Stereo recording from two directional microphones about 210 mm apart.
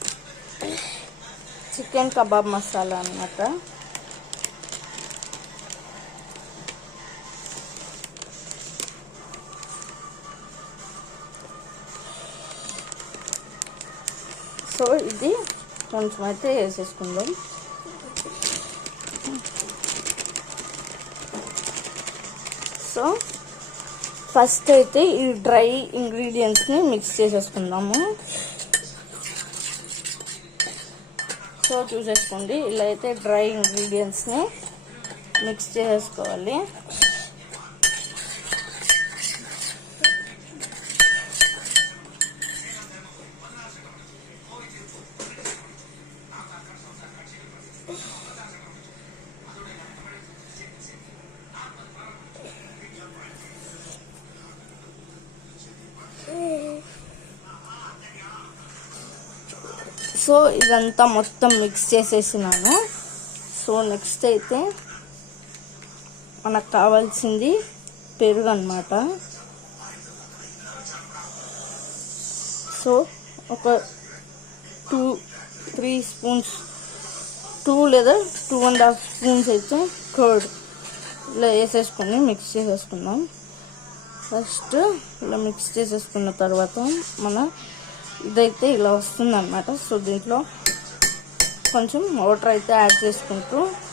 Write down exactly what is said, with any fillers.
Chicken kebab masala అన్నమాట. So ఇది కొంచెం అయితే వేసేసుకుందాం. సో ఫస్ట్ అయితే ఈ డ్రై ఇంగ్రీడియంట్స్ని మిక్స్ చేసేసుకుందాము. సో చూసేసుకోండి, ఇలా అయితే డ్రై ఇంగ్రీడియంట్స్ని మిక్స్ చేసుకోవాలి. సో ఇదంతా మొత్తం మిక్స్ చేసేసినాను. సో నెక్స్ట్ అయితే మనకు కావాల్సింది పెరుగు అన్నమాట. సో ఒక టూ త్రీ స్పూన్స్ టూ లేదా టూ అండ్ హాఫ్ స్పూన్స్ అయితే కర్డ్ ఇలా వేసేసుకొని మిక్స్ చేసేసుకుందాం. ఫస్ట్ ఇలా మిక్స్ చేసేసుకున్న తర్వాత మన ఇదైతే ఇలా వస్తుంది అన్నమాట. సో దీంట్లో కొంచెం వాటర్ అయితే యాడ్ చేసుకుంటూ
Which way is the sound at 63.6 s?
30° left (ahead or behind).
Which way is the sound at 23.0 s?
5° right (ahead or behind).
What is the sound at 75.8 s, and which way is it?
Speech, 40° left (ahead or behind).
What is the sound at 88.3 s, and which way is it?
Speech, 40° left (ahead or behind).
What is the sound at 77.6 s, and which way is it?
Speech, 35° left (ahead or behind).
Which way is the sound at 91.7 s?
40° left (ahead or behind).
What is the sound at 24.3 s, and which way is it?
A woman's voice, 10° right (ahead or behind).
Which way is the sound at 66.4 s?
40° left (ahead or behind).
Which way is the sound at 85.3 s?
45° left (ahead or behind).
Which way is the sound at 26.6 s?
30° right (ahead or behind).